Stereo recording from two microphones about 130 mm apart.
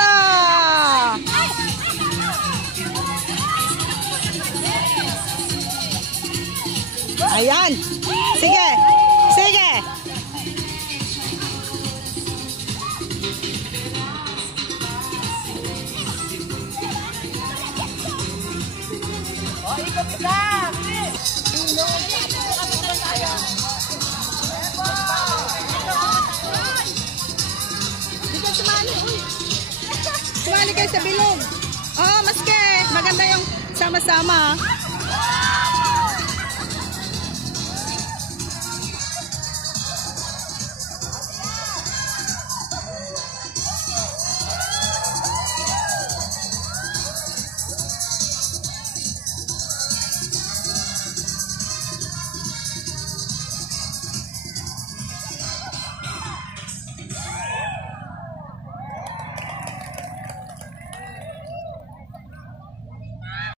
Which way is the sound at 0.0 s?
20° right (ahead or behind).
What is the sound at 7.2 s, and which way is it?
A child's voice, 35° right (ahead or behind).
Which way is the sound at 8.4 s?
25° right (ahead or behind).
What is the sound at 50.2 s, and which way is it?
Music, 15° left (ahead or behind).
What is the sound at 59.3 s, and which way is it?
Vehicle, 45° right (ahead or behind).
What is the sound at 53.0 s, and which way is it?
Music, 30° left (ahead or behind).